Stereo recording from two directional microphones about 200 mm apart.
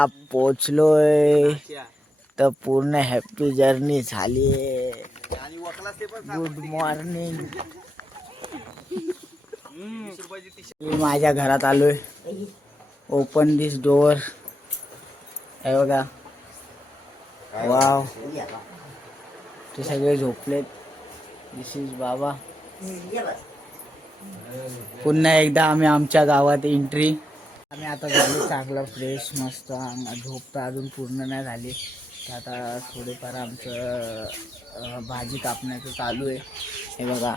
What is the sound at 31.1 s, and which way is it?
Speech, 10° left (ahead or behind).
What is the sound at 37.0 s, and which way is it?
Speech, 35° left (ahead or behind).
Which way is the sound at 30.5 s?
20° left (ahead or behind).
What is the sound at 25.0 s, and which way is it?
Speech, 5° right (ahead or behind).